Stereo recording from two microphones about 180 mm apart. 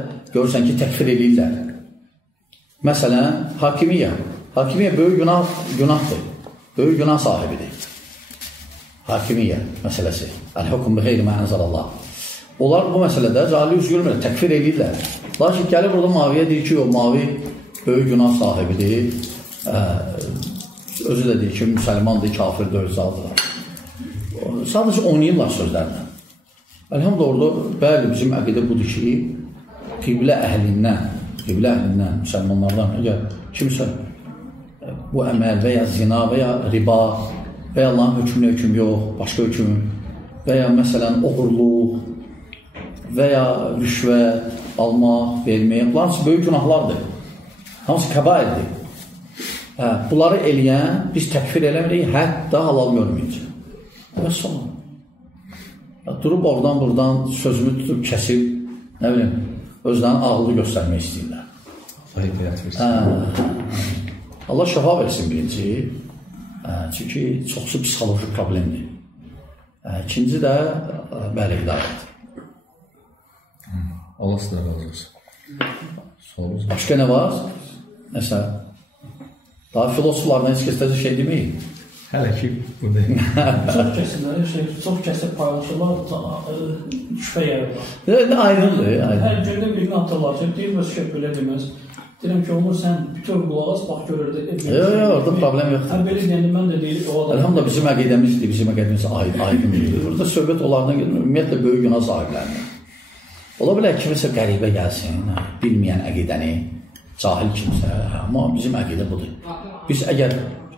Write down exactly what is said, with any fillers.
görürsən ki, təkfir edirlər. Məsələn, hakimiyyə. Hakimiyyə böyük günah, günahdır. Böyük günah sahibidir. Hakimiyyə məsələsi. Əl-hukm bi qeyri mə ənzəlallah. Onlar bu məsələdə cahili üz görmürlər, təkfir edirlər. Lakin gəlir burada Muaviyyə deyir ki, o Muavi böyük günah sahibidir. Ə, özü də deyir ki, müsəlmandır, kafir dövzaldır. Sadəcə oynayırlar sözlərlə. Elhamdülillah orada, bəli, bizim əqidə budur ki, qiblə əhlindən, qiblə əhlindən, müsəlmanlardan, əgər kimsə bu əməl və ya zina və ya riba və ya Allahın hökmünə hökm yox, başqa hökm və ya məsələn oğurluq və ya rüşvət, almaq, vermək, bunlar hamısı böyük günahlardır. Hamısı kəbairdir. Hə, bunları eləyən biz təkfir eləmirik, hətta halal görməyəcək. Və sonra durub oradan buradan sözümü tutub kəsib, nə bilim, özlərinin ağlı göstərmək istəyirlər. Sahib həyat versin. Allah şəfa versin birinci. Çünki çoxsu psixoloji problemdir. İkinci də bəli hidayət. Allah sizə razı olsun. Başqa nə var? Nəsə, daha filosoflardan heç kəsdə şey deməyim. Hələ ki, bu deyil. Çox kəsinlər, çox kəsib paylaşırlar, şübhə yayırlar. Ayrılır, ayrılır. Hər gündə birini atırlar, deyir, bəs şübhə belə deməz. Deyirəm ki, Onur, sən bütöv qulaq az, bax görürdü. Yox, yox, orada problem yoxdur. Hər belə deyəndə, mən də deyir, o adam... Elhamdülillah, bizim əqidəmizdir, bizim əqidəmiz aydındır. Burada söhbət onlardan gedir, ümumiyyətlə, böyük günah sahiblərindən. Ola bilər ki, kimsə qəribə gəlsin, bilməyən əqidəni, cahil kimsə, amma bizim əqidə budur. Biz əgər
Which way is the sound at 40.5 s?
5° left (ahead or behind).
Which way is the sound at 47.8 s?
10° left (ahead or behind).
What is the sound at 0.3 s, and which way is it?
A man's voice, 5° left (ahead or behind).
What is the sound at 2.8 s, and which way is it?
A man's voice, 10° left (ahead or behind).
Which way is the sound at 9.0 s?
5° left (ahead or behind).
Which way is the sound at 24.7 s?
10° left (ahead or behind).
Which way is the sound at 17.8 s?
10° left (ahead or behind).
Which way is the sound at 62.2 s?
70° left (ahead or behind).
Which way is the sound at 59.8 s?
10° left (ahead or behind).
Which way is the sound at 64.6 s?
5° left (ahead or behind).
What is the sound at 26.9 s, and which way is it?
A man's voice, 5° left (ahead or behind).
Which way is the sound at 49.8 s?
5° left (ahead or behind).